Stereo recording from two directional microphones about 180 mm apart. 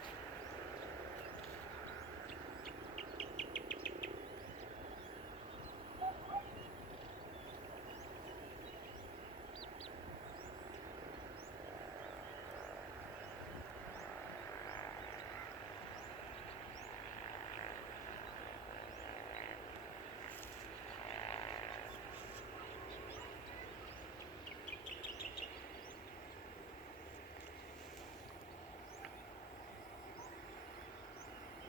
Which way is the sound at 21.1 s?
35° left (ahead or behind).